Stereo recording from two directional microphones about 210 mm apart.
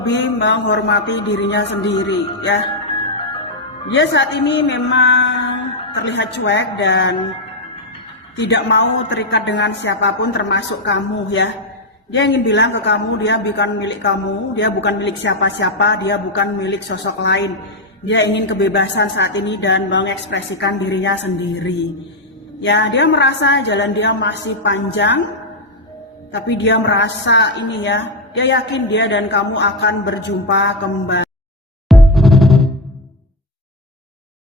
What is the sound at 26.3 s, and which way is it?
A woman's voice, 55° left (ahead or behind).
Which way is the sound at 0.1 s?
55° left (ahead or behind).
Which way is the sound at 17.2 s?
55° left (ahead or behind).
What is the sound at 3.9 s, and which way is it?
A man's voice, 60° left (ahead or behind).